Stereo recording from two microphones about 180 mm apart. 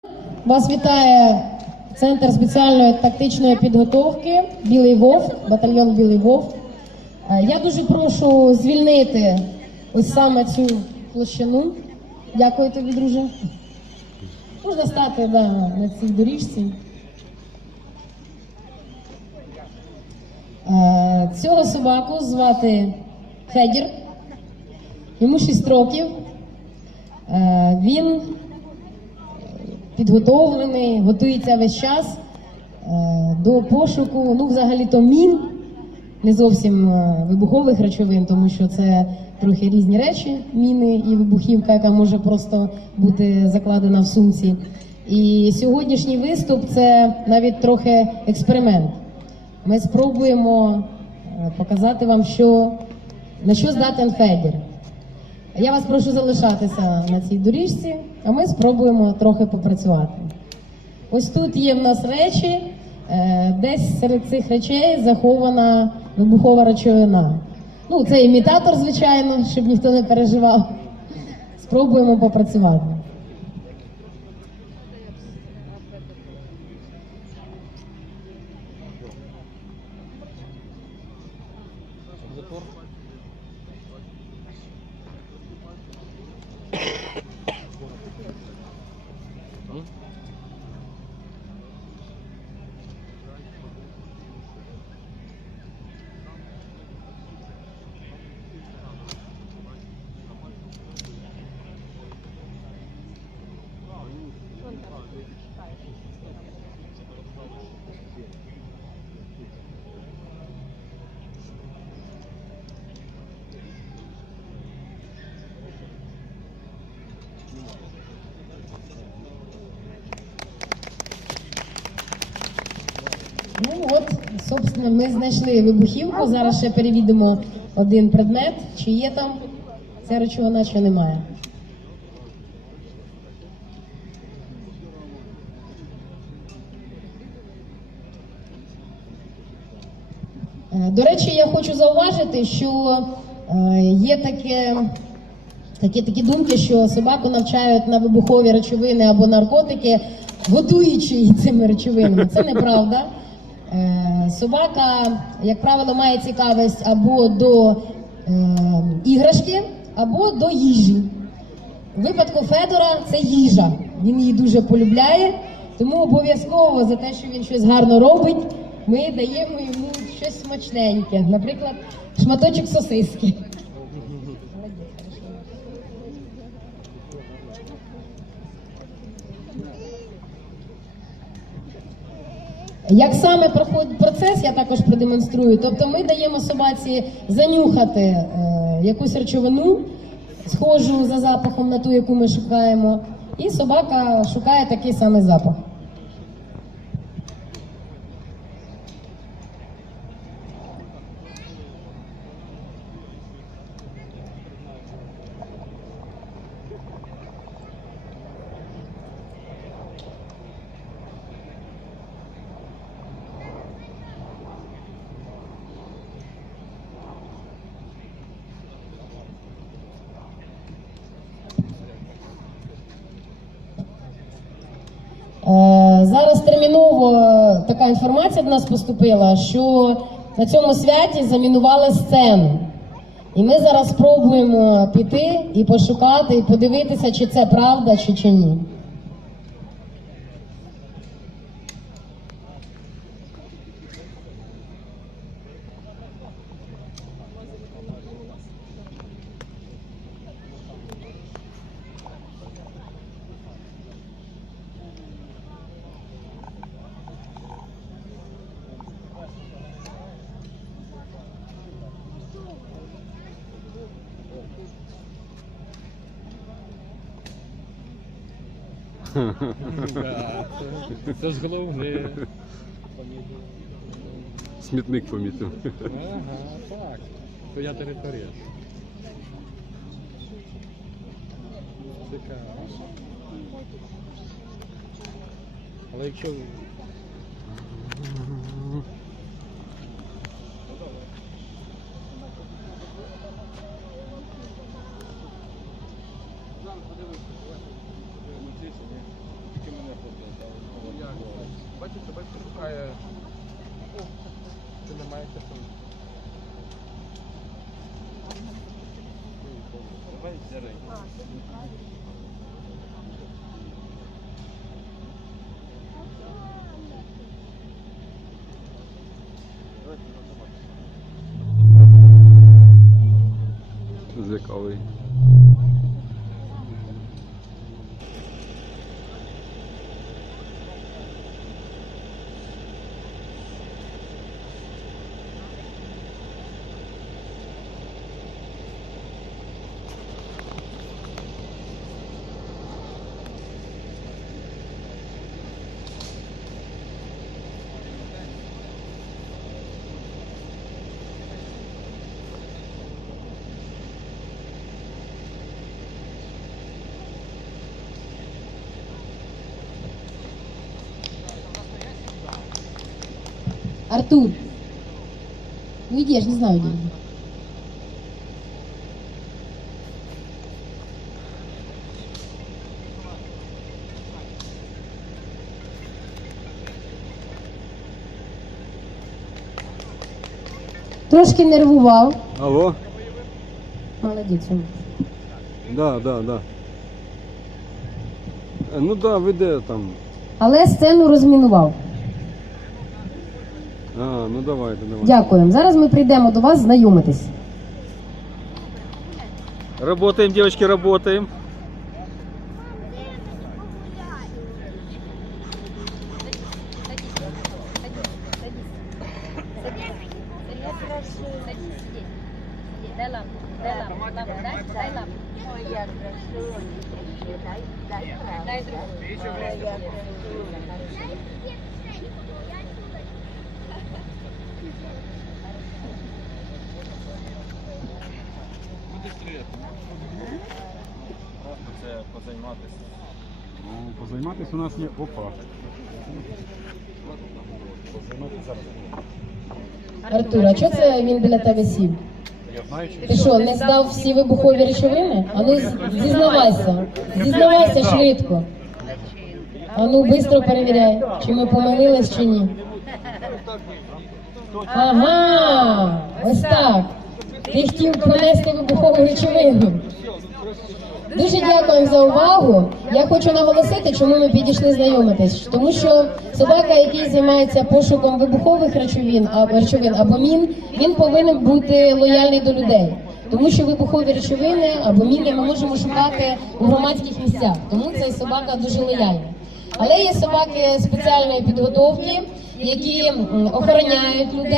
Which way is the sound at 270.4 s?
40° right (ahead or behind).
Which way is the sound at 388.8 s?
20° right (ahead or behind).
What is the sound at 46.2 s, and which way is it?
A woman's voice, 45° right (ahead or behind).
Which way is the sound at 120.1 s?
45° right (ahead or behind).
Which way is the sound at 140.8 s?
45° right (ahead or behind).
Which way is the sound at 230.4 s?
35° right (ahead or behind).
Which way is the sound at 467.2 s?
35° right (ahead or behind).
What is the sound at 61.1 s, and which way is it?
A woman's voice, 45° right (ahead or behind).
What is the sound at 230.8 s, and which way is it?
A woman's voice, 35° right (ahead or behind).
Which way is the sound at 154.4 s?
45° right (ahead or behind).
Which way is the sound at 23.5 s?
40° right (ahead or behind).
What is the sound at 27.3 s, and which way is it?
A woman's voice, 45° right (ahead or behind).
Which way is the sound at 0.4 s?
35° right (ahead or behind).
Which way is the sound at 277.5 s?
55° right (ahead or behind).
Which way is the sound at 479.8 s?
30° right (ahead or behind).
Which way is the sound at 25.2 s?
45° right (ahead or behind).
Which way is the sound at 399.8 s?
5° right (ahead or behind).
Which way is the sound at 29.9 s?
40° right (ahead or behind).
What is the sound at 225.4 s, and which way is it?
Child singing, 35° right (ahead or behind).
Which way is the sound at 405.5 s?
45° left (ahead or behind).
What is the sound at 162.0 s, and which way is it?
A woman's voice, 45° right (ahead or behind).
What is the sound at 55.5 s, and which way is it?
A woman's voice, 45° right (ahead or behind).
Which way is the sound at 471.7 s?
30° right (ahead or behind).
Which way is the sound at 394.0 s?
15° right (ahead or behind).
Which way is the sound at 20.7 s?
40° right (ahead or behind).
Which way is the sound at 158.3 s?
45° right (ahead or behind).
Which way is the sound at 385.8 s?
20° right (ahead or behind).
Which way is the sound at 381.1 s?
20° right (ahead or behind).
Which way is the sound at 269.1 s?
Centre (ahead or behind).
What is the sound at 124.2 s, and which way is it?
A man's voice, 45° right (ahead or behind).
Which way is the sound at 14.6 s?
45° right (ahead or behind).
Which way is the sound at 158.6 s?
45° right (ahead or behind).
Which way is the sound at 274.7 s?
Centre (ahead or behind).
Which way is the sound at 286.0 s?
45° right (ahead or behind).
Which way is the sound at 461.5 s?
30° right (ahead or behind).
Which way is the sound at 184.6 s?
45° right (ahead or behind).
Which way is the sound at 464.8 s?
35° right (ahead or behind).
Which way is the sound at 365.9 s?
25° right (ahead or behind).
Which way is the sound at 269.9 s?
55° right (ahead or behind).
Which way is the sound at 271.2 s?
50° right (ahead or behind).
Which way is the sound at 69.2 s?
45° right (ahead or behind).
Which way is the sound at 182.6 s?
45° right (ahead or behind).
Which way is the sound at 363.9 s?
20° right (ahead or behind).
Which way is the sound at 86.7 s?
45° right (ahead or behind).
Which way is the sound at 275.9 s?
55° right (ahead or behind).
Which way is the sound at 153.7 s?
45° right (ahead or behind).